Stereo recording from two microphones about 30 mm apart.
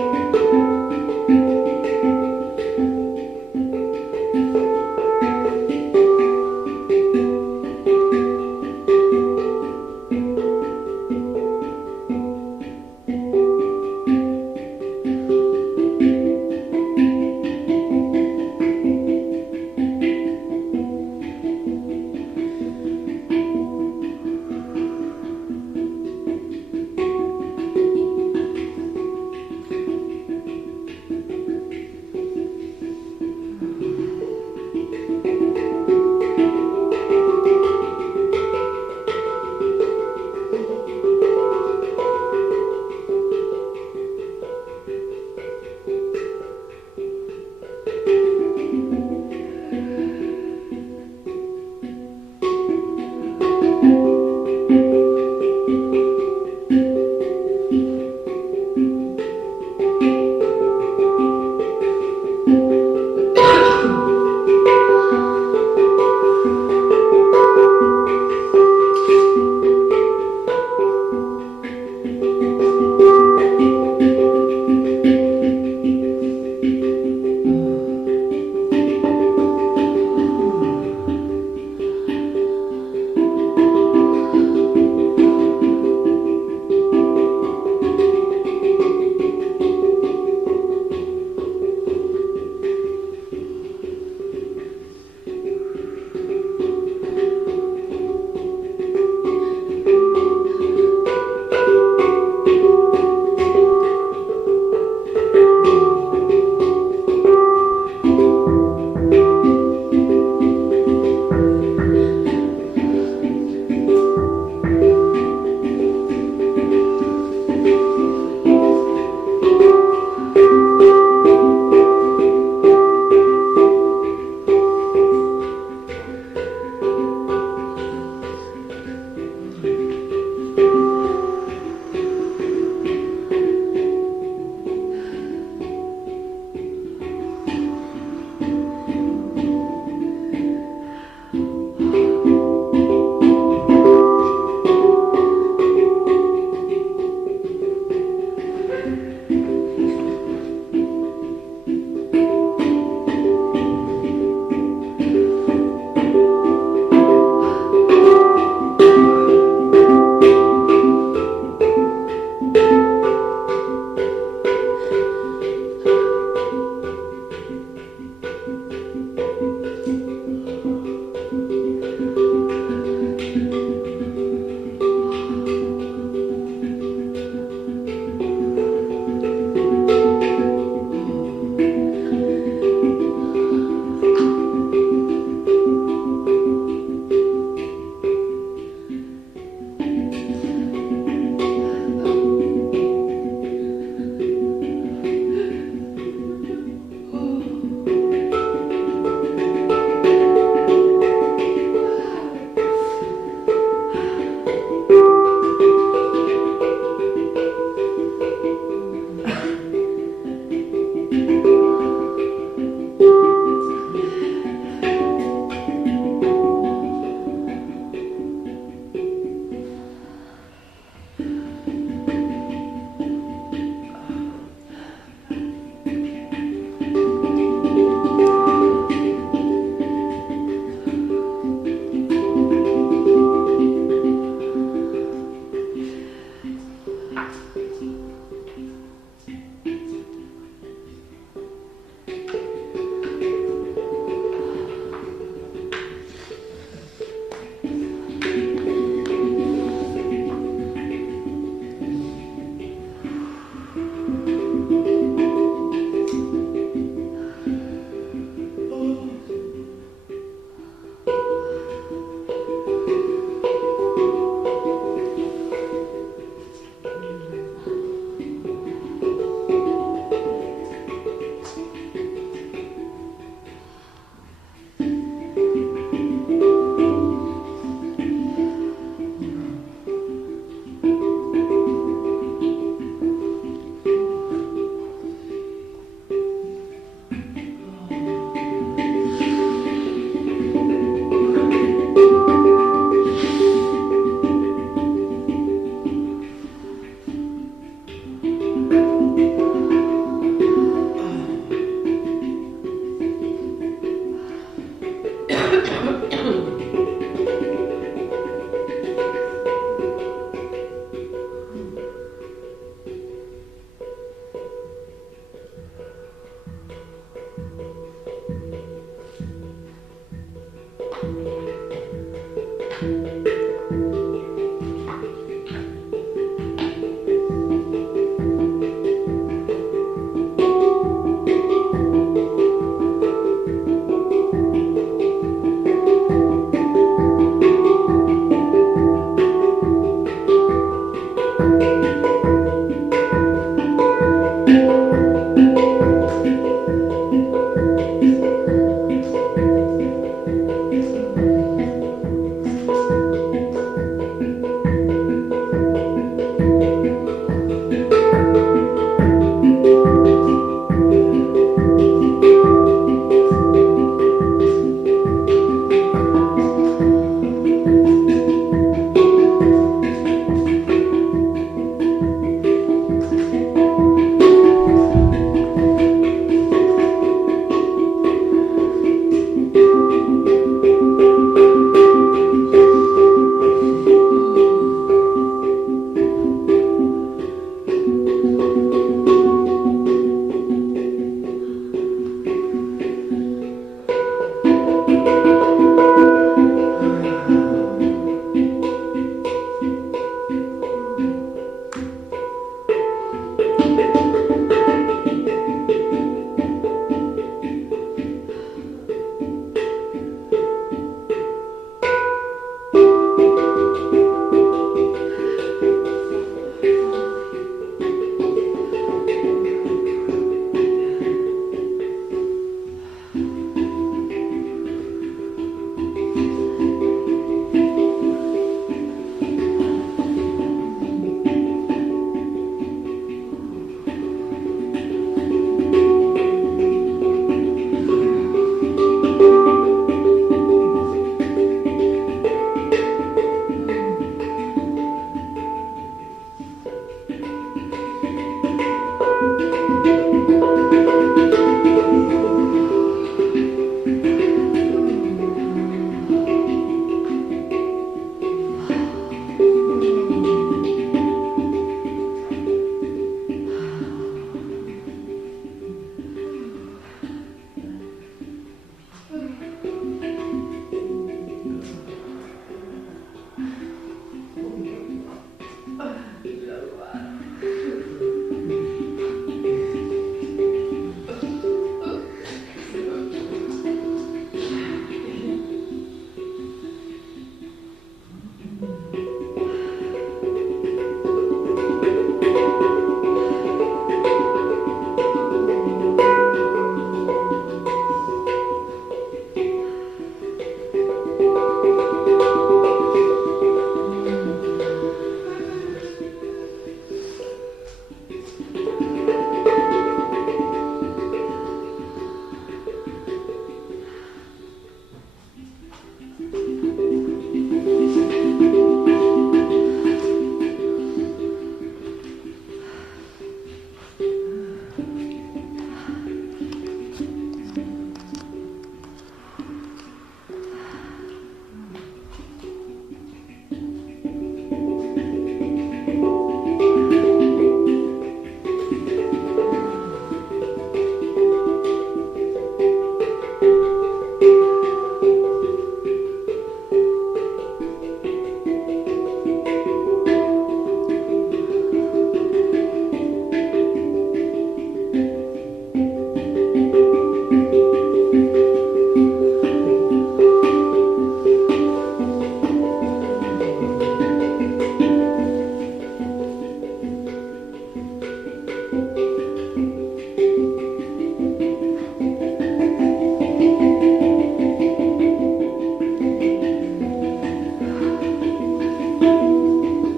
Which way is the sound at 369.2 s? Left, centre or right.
Centre.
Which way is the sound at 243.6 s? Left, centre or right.
Centre.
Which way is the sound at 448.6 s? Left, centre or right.
Centre.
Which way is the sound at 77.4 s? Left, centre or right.
Centre.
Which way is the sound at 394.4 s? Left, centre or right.
Centre.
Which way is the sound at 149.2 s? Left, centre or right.
Centre.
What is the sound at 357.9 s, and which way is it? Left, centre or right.
Music, centre.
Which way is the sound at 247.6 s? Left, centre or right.
Centre.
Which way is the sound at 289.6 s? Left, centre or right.
Centre.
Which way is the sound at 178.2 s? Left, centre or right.
Centre.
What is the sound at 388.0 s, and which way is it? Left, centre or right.
Music, centre.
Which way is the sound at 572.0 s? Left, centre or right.
Centre.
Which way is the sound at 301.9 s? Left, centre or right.
Centre.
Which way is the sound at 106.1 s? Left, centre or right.
Centre.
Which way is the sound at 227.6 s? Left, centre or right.
Centre.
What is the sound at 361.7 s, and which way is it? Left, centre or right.
Music, left.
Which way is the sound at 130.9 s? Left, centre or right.
Left.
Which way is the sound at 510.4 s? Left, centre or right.
Centre.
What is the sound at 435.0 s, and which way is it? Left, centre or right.
Music, centre.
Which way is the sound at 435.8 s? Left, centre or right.
Centre.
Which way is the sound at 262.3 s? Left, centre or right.
Centre.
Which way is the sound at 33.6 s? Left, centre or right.
Centre.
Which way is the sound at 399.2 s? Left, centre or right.
Centre.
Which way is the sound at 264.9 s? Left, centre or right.
Centre.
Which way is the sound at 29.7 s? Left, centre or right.
Centre.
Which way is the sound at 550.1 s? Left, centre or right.
Centre.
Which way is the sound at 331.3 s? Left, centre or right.
Centre.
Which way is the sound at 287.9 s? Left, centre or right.
Centre.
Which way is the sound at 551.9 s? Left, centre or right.
Left.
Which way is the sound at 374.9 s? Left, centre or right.
Centre.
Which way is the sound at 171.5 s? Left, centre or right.
Centre.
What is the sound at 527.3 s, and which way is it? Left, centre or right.
Music, centre.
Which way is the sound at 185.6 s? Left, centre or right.
Centre.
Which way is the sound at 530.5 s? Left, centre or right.
Centre.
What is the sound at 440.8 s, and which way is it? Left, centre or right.
Music, left.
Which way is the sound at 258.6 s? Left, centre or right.
Centre.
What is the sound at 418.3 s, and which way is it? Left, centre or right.
Music, left.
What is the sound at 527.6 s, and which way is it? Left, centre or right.
Music, centre.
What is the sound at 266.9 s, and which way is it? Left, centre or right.
Music, centre.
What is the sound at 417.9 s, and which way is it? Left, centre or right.
Music, centre.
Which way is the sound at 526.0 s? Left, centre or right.
Centre.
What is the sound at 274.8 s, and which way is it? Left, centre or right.
Music, centre.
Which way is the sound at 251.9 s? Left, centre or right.
Centre.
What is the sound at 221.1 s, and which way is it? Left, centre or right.
Music, centre.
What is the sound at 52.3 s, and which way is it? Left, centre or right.
Music, left.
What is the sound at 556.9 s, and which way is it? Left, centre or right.
Music, centre.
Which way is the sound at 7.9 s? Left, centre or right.
Centre.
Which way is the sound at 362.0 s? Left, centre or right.
Centre.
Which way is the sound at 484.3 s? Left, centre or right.
Centre.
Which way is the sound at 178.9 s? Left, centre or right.
Centre.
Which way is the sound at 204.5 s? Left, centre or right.
Centre.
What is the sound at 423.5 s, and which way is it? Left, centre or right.
Music, centre.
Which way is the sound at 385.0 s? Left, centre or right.
Left.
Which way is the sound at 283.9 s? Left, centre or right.
Centre.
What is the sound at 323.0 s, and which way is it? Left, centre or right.
Music, centre.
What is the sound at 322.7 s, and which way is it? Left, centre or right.
Music, centre.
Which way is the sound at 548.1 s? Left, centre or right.
Centre.